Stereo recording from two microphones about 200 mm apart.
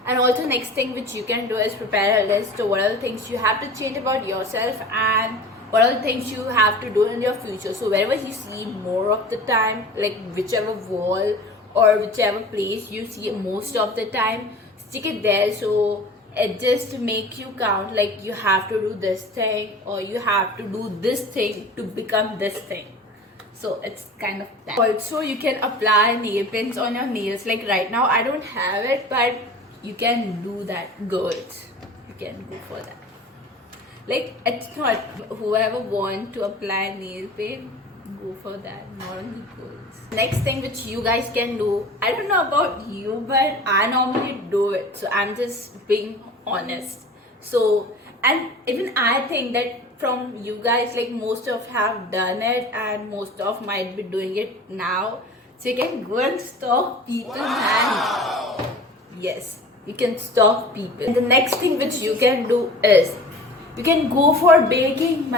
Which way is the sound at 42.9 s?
15° right (ahead or behind).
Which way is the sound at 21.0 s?
5° right (ahead or behind).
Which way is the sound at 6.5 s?
15° right (ahead or behind).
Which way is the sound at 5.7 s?
50° right (ahead or behind).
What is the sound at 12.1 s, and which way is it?
A woman's voice, 15° right (ahead or behind).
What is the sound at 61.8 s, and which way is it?
A woman's voice, 15° right (ahead or behind).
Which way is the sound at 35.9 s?
10° right (ahead or behind).